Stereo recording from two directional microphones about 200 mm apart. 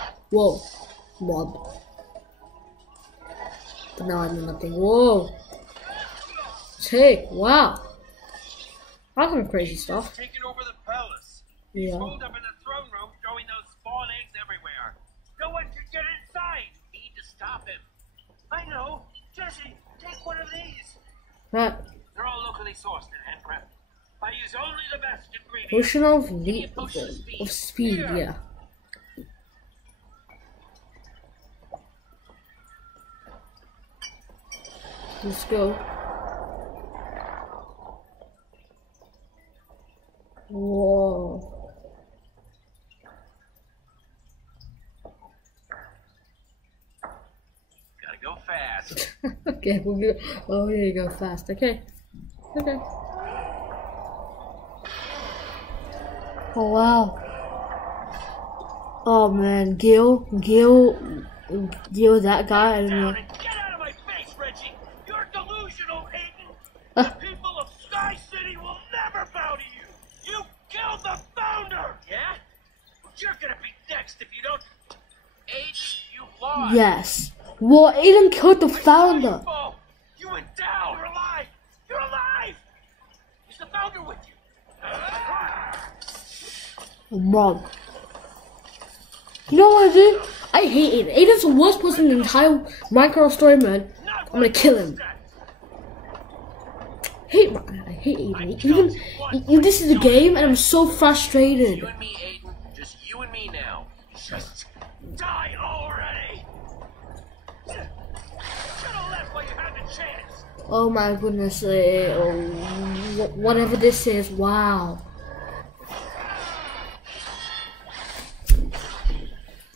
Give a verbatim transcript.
Whoa, mob. But now I do nothing. Whoa. Hey, wow. That's some crazy stuff. Taking over the palace. Yeah. He's holed up in the throne room, throwing those spawn eggs everywhere. No one can get inside. Need to stop him. I know. Jesse, take one of these. What? They're all locally sourced and handcrafted. I use only the best ingredients. Potion of leap of speed. Of speed, yeah. yeah. Let's go. Whoa. Gotta go fast. Okay, we'll go. Oh, yeah, you go fast. Okay. Okay. Oh, wow. Oh, man. Gil. Gil. Gil, that guy. I don't know. Get out of my face, Reggie. You're delusional, Hayden. Uh. The people of Sky City will never bow to you. You killed the founder. Yeah? Well, you're gonna be next if you don't. Aiden, you lost. Yes. Well, Aiden killed the founder. You went down. You're alive. You're alive. Is the founder with you? Oh, Mom. You know what I do? I hate Aiden. Aiden's the worst person in the entire Minecraft story mode. I'm gonna kill him. Hate I hate Aiden. Even, even this is a game, and I'm so frustrated. You and me, Aiden. Just you and me now. Just die already. Should have left while you had the chance. Oh my goodness! Uh, oh, whatever this is, wow.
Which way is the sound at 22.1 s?
30° right (ahead or behind).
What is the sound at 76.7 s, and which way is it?
A woman's voice, 20° left (ahead or behind).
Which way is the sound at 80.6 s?
30° right (ahead or behind).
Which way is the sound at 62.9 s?
30° right (ahead or behind).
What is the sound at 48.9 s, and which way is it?
Speech, 20° left (ahead or behind).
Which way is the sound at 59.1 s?
20° left (ahead or behind).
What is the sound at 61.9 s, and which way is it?
Speech, 20° left (ahead or behind).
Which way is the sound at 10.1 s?
25° right (ahead or behind).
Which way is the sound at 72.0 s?
30° right (ahead or behind).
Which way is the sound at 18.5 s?
30° right (ahead or behind).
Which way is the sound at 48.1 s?
25° right (ahead or behind).